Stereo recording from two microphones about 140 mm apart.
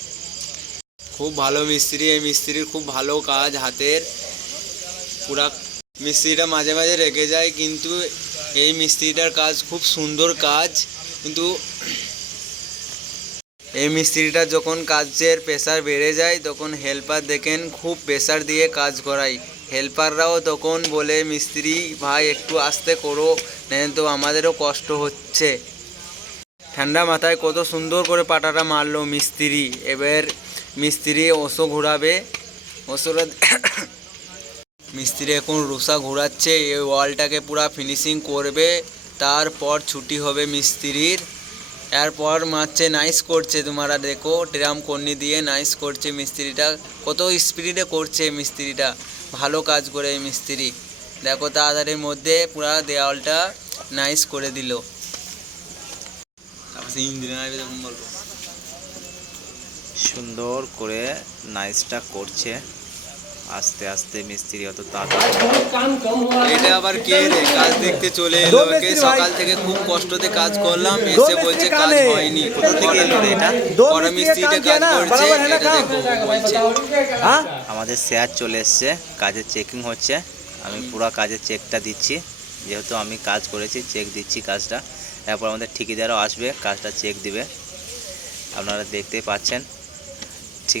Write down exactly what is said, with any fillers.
খুব ভালো মিস্ত্রি, এই মিস্ত্রির খুব ভালো কাজ হাতের। পুরা মিস্ত্রিটা মাঝে মাঝে রেগে যায়, কিন্তু এই মিস্ত্রিটার কাজ খুব সুন্দর কাজ। কিন্তু এই মিস্ত্রিটা যখন কাজের প্রেসার বেড়ে যায় তখন হেল্পার দেখেন খুব প্রেসার দিয়ে কাজ করায়। হেল্পাররাও তখন বলে মিস্ত্রি ভাই একটু আস্তে করো, নেন তো আমাদেরও কষ্ট হচ্ছে। ঠান্ডা মাথায় কত সুন্দর করে পাটাটা মারলো মিস্ত্রি। এবার মিস্ত্রি ওসো ঘোরাবে, ওসোটা মিস্ত্রি এখন রুষা ঘোরাচ্ছে, এই ওয়ালটাকে পুরা ফিনিশিং করবে, তারপর ছুটি হবে মিস্ত্রির। এরপর মারছে, নাইস করছে, তোমরা দেখো ড্রাম কর্নি দিয়ে নাইস করছে মিস্ত্রিটা, কত স্পিডে করছে মিস্ত্রিটা, ভালো কাজ করে এই মিস্ত্রি। দেখো তাড়াতাড়ির মধ্যে পুরা দেওয়ালটা নাইস করে দিল। সুন্দর করে নাইসটা করছে আস্তে আস্তে মিস্ত্রি, অত তাড়াতাড়ি। এটা আবার কে রে কাজ দেখতে চলে এলো, সকাল থেকে খুব কষ্টতে কাজ করলাম, এসে বলছে কাজ হয়নি। কোথা থেকে এলো রে এটা? বড় মিস্ত্রিটা কাজ করছে, এটা দেখো বলছে। হ্যাঁ, আমাদের শেয়ার চলে এসছে, কাজের চেকিং হচ্ছে। আমি পুরো কাজের চেকটা দিচ্ছি, যেহেতু আমি কাজ করেছি চেক দিচ্ছি কাজটা। এরপর আমাদের ঠিকাদারও আসবে, কাজটা চেক দিবে, আপনারা দেখতে পাচ্ছেন।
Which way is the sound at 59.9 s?
15° right (ahead or behind).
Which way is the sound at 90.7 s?
15° right (ahead or behind).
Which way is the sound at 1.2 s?
30° right (ahead or behind).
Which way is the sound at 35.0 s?
Centre (ahead or behind).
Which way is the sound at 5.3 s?
30° right (ahead or behind).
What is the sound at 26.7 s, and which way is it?
A man's voice, 15° left (ahead or behind).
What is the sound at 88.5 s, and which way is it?
Speech, 15° right (ahead or behind).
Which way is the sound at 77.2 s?
15° right (ahead or behind).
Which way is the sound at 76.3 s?
Centre (ahead or behind).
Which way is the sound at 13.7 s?
Centre (ahead or behind).